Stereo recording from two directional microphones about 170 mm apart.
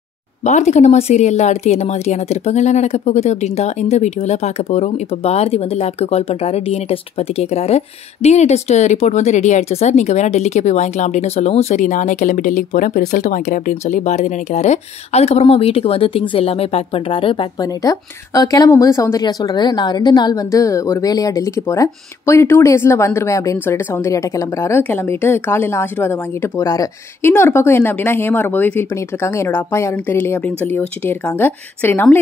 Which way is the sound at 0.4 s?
45° left (ahead or behind).